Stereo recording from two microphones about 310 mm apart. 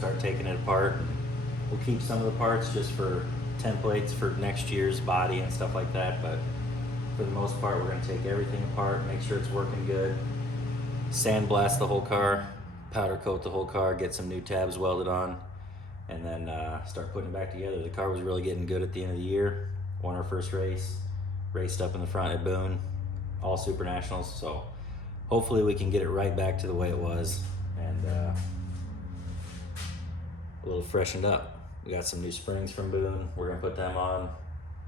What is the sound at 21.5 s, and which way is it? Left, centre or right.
Speech, centre.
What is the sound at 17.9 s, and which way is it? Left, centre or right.
Speech, centre.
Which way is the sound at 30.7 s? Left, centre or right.
Centre.